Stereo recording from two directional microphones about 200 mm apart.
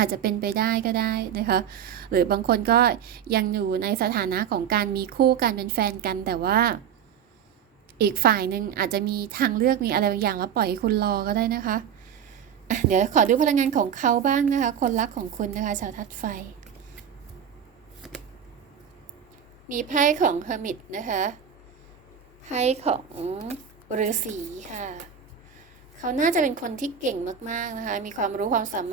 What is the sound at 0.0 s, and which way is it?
A woman's voice, 50° right (ahead or behind).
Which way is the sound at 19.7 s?
40° right (ahead or behind).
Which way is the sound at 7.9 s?
50° right (ahead or behind).